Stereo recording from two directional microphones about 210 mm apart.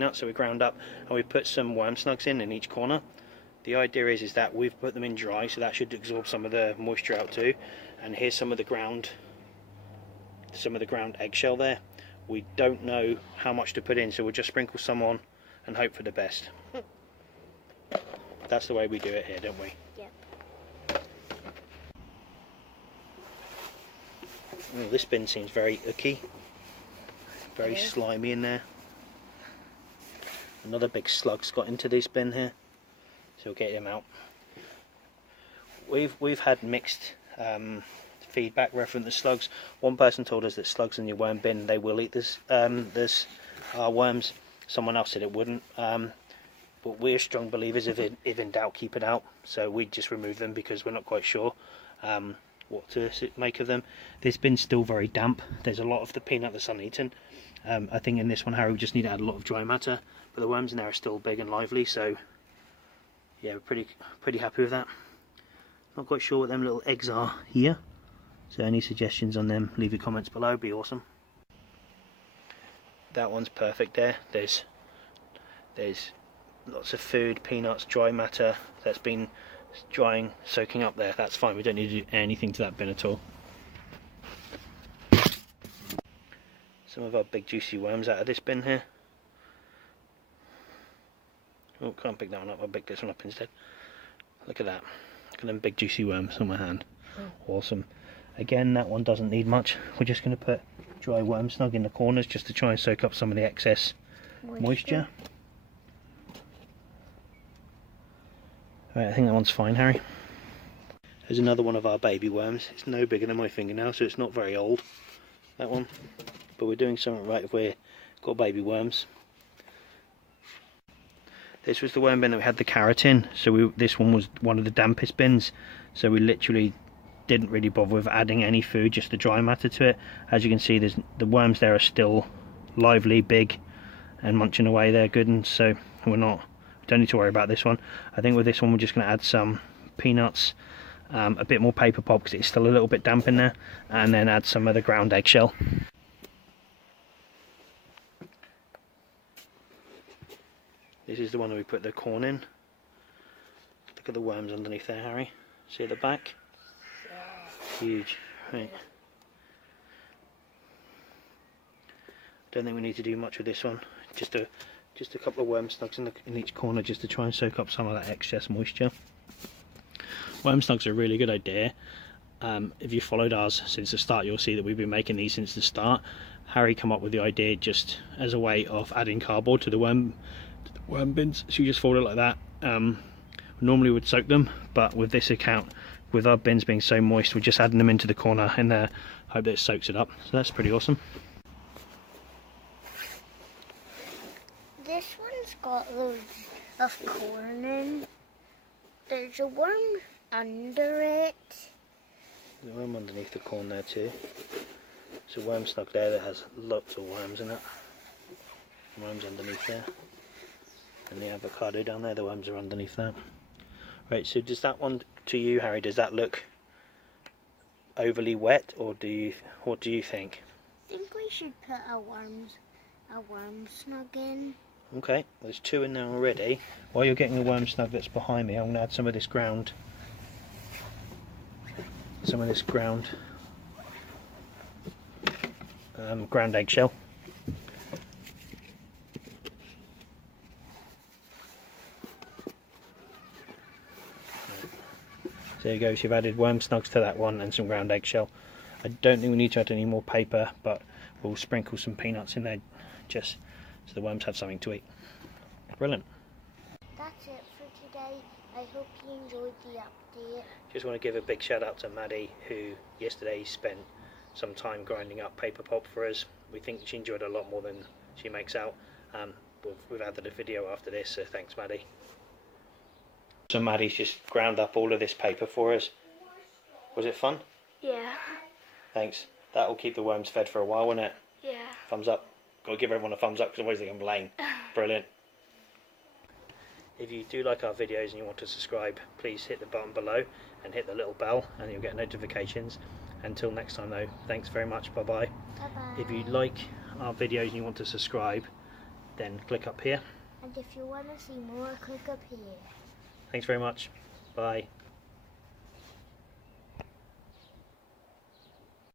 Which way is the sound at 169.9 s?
45° left (ahead or behind).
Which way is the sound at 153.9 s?
40° left (ahead or behind).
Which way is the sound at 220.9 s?
55° right (ahead or behind).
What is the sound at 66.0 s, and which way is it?
Speech, 15° left (ahead or behind).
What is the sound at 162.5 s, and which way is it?
Speech, 45° left (ahead or behind).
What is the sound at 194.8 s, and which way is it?
A child's voice, 40° right (ahead or behind).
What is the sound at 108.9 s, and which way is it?
Speech, 45° right (ahead or behind).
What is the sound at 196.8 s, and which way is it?
A woman's voice, 55° right (ahead or behind).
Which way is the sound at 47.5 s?
20° left (ahead or behind).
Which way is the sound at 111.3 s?
30° left (ahead or behind).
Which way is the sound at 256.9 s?
15° right (ahead or behind).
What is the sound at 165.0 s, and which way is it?
Speech, 20° left (ahead or behind).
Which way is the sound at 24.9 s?
30° left (ahead or behind).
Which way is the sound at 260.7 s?
5° left (ahead or behind).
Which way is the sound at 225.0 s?
25° left (ahead or behind).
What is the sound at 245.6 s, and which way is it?
Speech, 10° left (ahead or behind).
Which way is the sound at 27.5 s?
40° left (ahead or behind).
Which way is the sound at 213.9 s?
25° left (ahead or behind).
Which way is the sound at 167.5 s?
40° left (ahead or behind).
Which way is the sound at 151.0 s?
45° left (ahead or behind).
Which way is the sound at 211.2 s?
15° left (ahead or behind).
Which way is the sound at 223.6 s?
55° right (ahead or behind).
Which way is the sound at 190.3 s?
35° left (ahead or behind).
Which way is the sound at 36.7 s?
35° left (ahead or behind).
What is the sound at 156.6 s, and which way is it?
Crow, 10° right (ahead or behind).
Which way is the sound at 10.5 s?
35° left (ahead or behind).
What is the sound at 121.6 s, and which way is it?
Speech, 45° left (ahead or behind).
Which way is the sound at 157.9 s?
50° left (ahead or behind).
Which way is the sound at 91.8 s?
50° right (ahead or behind).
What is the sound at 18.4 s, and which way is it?
Speech, 35° left (ahead or behind).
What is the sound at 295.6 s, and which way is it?
Speech, 15° right (ahead or behind).